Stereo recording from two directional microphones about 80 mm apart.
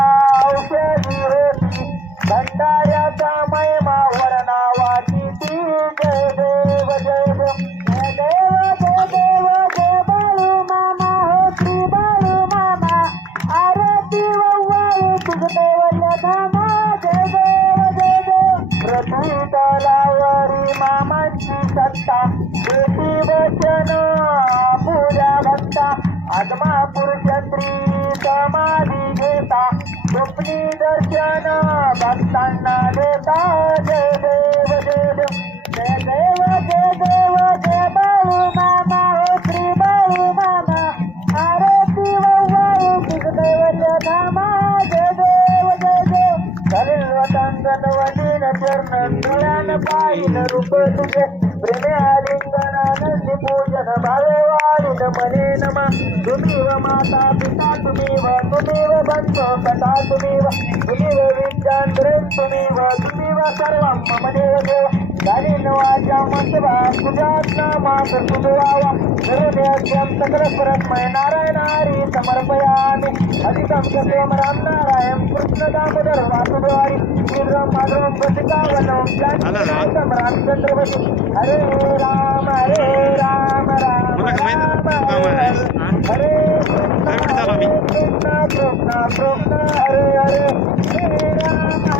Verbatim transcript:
औषधी होती भंडाऱ्याचा महिमा वर्णावाची ती जय देव जय देव जय देव जय देव जय बाळू मामा हो श्री बाळू मामा आरती वव्वाळू तुझदेवल्या धामा जय देव जय देव पृथ्वी तलावरी मामांची सत्ता बेटी वचन पूजा भक्ता आत्मापूर चंद्री समाधी घेता स्वप्नी दर्शन भक्तांना देता जय देव जय देव जय देव जय देव जय बाळू मामा हो श्री बाळू मामा आरती वव्वाळू तुझदेवल्या धामा जय देव जय देव कलिल्वतांगण वनीन चरण डोळ्यान पाहिलं रूप तुझे प्रेमे आलिंगनानंदी पूजन भावे वाढील मने नमा तुम्ही व माता पिता तुम्ही व तुम्ही व बंधू कथा तुम्ही व तुम्ही व विद्यान्द्रे तुम्ही व तुम्ही व सर्व मम देव देव गाली नवाच्या मंतवा तुझ्यात नामात सुधरावा सर्वे अध्यम सकल परस्मय नारायण हरी समर्पयामि अधिकं सत्यम राम नारायण कृष्ण दामोदर वासुदेवारी श्रीराम माधवम बसिकावनम जानकीनाथम रामचंद्रवती हरे राम हरे राम राम राम हरे कृष्ण कृष्ण कृष्ण हरे हरे हरे राम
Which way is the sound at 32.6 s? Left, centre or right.
Right.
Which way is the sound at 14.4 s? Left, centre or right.
Right.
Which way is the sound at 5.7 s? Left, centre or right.
Right.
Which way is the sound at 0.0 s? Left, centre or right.
Centre.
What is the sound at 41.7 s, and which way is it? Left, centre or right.
Music, right.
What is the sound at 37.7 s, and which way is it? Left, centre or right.
Music, right.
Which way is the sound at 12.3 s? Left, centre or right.
Right.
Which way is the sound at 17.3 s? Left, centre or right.
Right.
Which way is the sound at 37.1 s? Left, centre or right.
Right.